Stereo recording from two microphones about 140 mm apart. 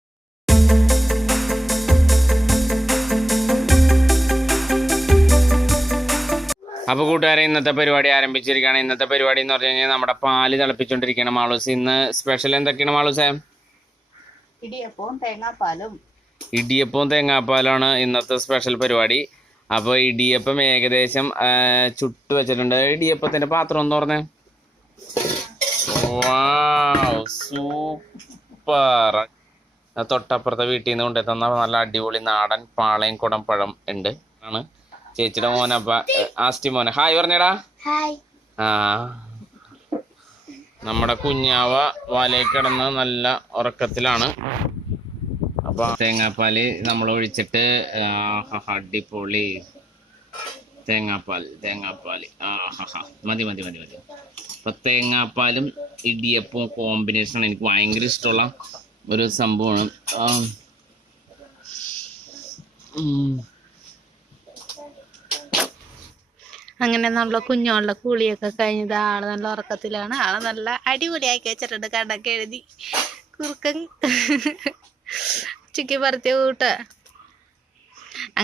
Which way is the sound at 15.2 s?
30° left (ahead or behind).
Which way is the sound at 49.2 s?
70° right (ahead or behind).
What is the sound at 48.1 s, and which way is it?
Speech, 55° right (ahead or behind).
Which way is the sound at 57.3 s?
75° right (ahead or behind).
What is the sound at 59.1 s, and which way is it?
Speech, 90° right.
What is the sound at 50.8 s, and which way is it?
Speech, 80° right.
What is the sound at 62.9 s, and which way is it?
Speech, 15° left (ahead or behind).